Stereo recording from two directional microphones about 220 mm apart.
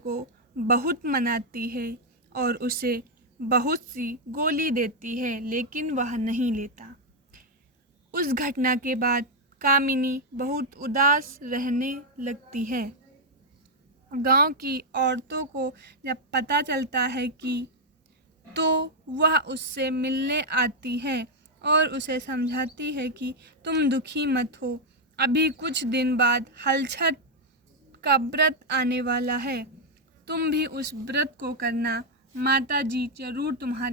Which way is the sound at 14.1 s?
45° right (ahead or behind).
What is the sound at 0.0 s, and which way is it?
A woman's voice, 45° right (ahead or behind).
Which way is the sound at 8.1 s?
40° right (ahead or behind).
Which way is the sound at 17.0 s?
50° right (ahead or behind).